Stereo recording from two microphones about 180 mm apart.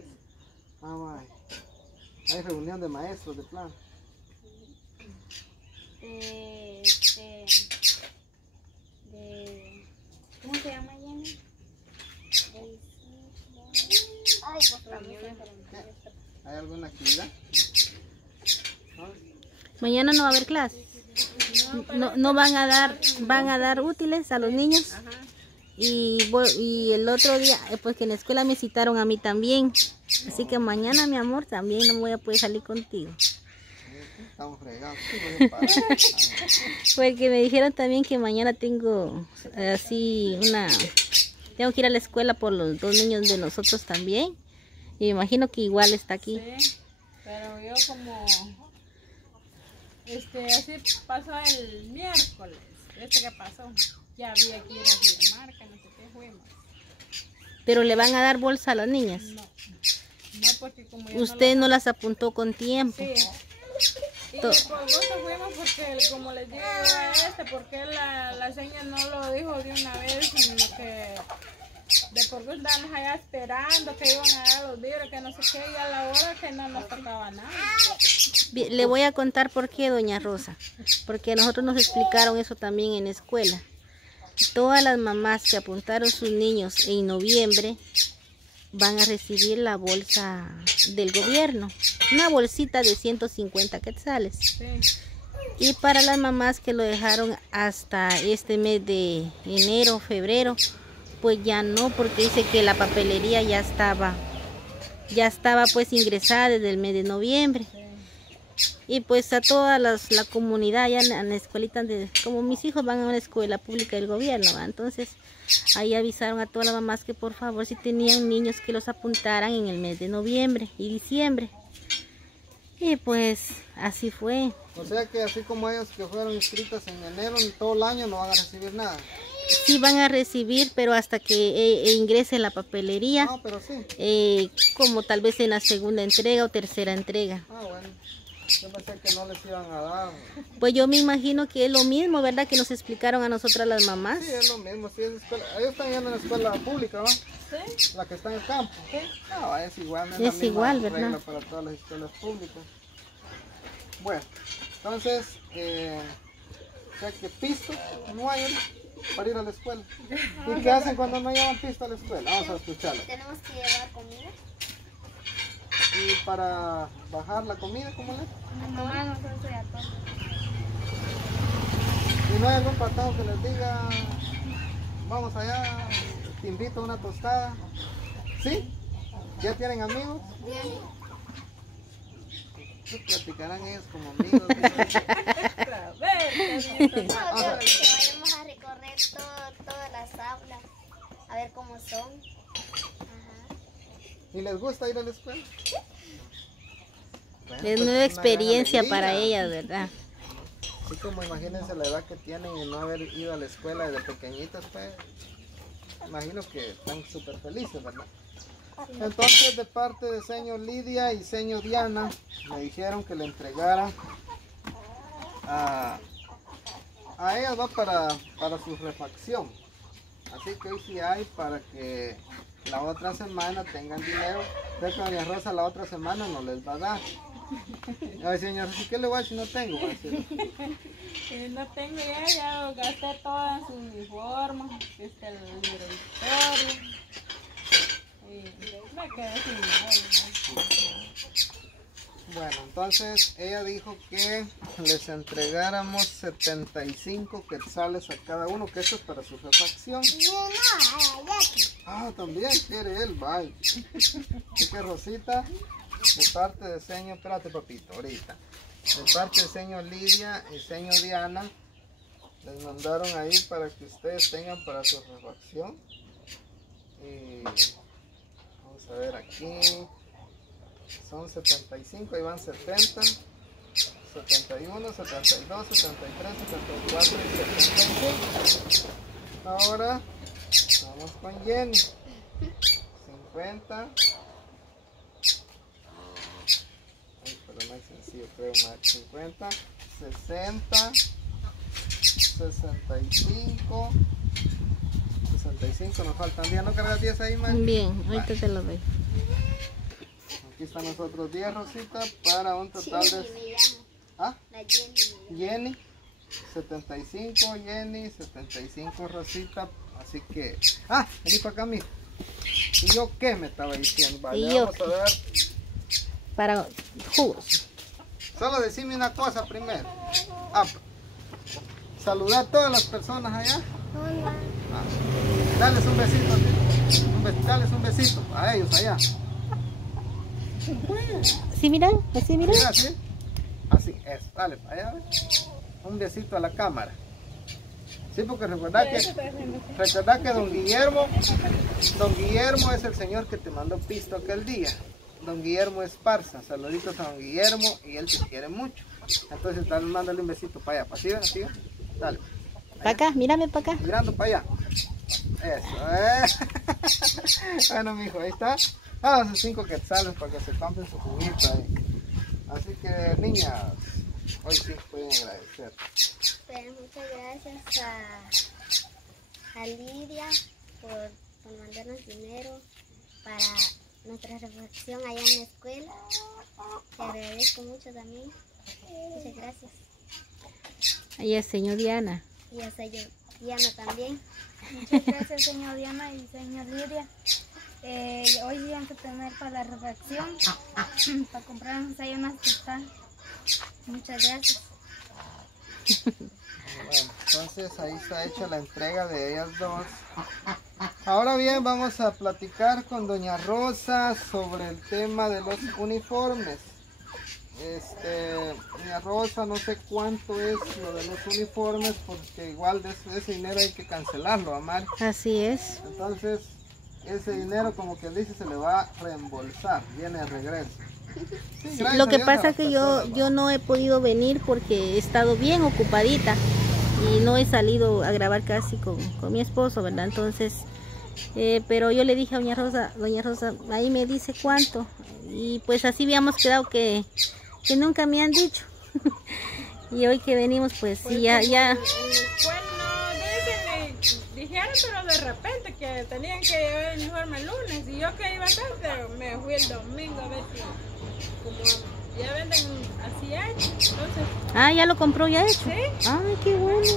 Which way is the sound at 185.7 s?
15° right (ahead or behind).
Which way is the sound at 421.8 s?
Centre (ahead or behind).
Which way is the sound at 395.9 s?
35° left (ahead or behind).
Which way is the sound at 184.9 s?
5° right (ahead or behind).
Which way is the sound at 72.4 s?
15° right (ahead or behind).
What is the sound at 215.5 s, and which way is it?
Speech, 10° right (ahead or behind).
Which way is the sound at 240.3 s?
40° left (ahead or behind).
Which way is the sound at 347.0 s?
10° left (ahead or behind).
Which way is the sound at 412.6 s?
10° left (ahead or behind).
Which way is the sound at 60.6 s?
5° right (ahead or behind).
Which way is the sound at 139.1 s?
10° left (ahead or behind).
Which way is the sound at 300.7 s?
Centre (ahead or behind).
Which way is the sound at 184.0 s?
5° right (ahead or behind).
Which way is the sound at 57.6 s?
5° right (ahead or behind).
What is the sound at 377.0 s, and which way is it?
Speech, centre (ahead or behind).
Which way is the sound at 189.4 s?
Centre (ahead or behind).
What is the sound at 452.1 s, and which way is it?
Speech, centre (ahead or behind).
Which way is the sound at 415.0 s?
5° right (ahead or behind).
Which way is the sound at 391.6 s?
10° right (ahead or behind).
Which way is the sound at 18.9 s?
5° right (ahead or behind).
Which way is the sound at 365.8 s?
10° right (ahead or behind).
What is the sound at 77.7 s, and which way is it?
Bird, 50° left (ahead or behind).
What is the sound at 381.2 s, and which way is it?
Speech, 5° right (ahead or behind).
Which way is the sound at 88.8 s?
5° right (ahead or behind).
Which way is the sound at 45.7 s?
5° left (ahead or behind).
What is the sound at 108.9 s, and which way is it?
Speech, centre (ahead or behind).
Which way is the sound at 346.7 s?
10° right (ahead or behind).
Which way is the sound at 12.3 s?
45° left (ahead or behind).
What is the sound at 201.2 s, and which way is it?
Speech, 15° left (ahead or behind).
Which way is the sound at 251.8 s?
15° left (ahead or behind).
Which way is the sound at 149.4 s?
10° left (ahead or behind).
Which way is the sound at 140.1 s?
Centre (ahead or behind).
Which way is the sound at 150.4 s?
5° right (ahead or behind).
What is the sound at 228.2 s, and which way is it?
Speech, 10° left (ahead or behind).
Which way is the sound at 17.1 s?
45° left (ahead or behind).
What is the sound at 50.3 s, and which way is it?
Speech, 20° right (ahead or behind).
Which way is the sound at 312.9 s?
10° left (ahead or behind).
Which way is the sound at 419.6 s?
10° left (ahead or behind).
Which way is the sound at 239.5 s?
40° left (ahead or behind).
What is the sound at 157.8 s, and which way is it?
Speech, 55° left (ahead or behind).